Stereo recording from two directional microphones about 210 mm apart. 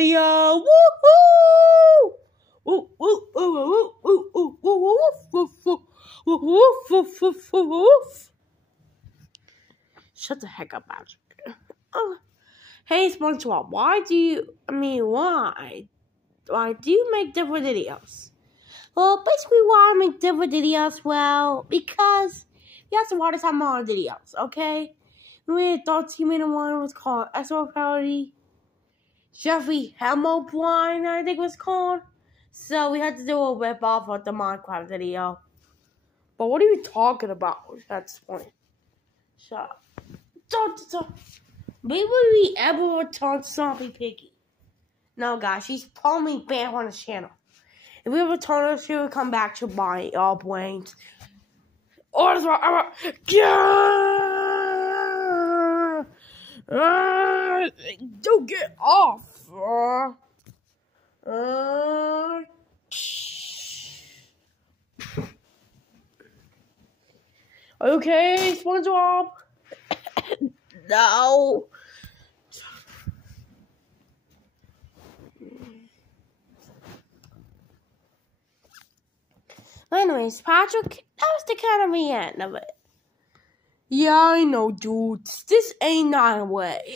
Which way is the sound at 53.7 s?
20° left (ahead or behind).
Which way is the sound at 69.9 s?
30° left (ahead or behind).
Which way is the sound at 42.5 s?
45° right (ahead or behind).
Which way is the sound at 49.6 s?
Centre (ahead or behind).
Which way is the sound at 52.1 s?
5° left (ahead or behind).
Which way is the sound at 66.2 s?
10° left (ahead or behind).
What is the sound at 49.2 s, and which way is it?
Speech, 10° left (ahead or behind).